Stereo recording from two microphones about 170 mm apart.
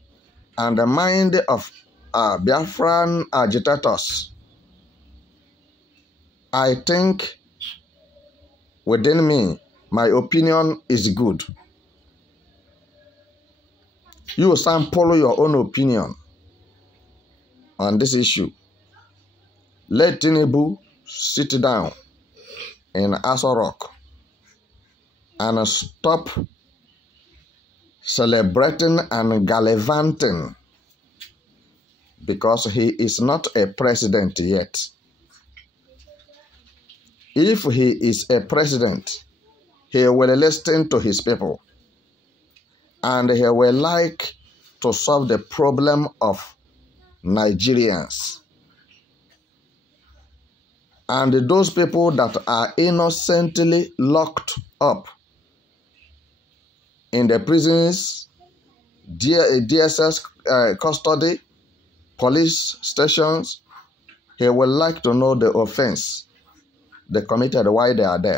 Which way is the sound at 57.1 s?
25° left (ahead or behind).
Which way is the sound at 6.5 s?
25° left (ahead or behind).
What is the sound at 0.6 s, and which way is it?
Speech, 25° left (ahead or behind).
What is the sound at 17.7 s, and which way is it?
Speech, 30° left (ahead or behind).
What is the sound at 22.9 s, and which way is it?
Speech, 25° left (ahead or behind).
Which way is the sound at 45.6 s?
25° left (ahead or behind).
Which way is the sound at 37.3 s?
25° left (ahead or behind).